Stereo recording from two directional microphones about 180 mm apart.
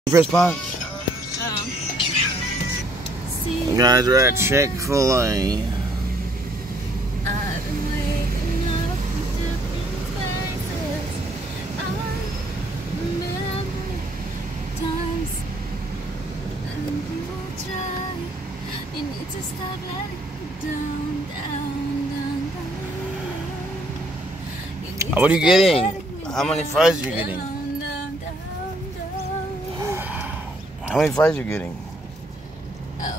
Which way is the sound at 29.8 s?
10° right (ahead or behind).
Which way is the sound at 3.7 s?
20° right (ahead or behind).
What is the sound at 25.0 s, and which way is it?
Speech, 10° right (ahead or behind).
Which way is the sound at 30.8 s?
Centre (ahead or behind).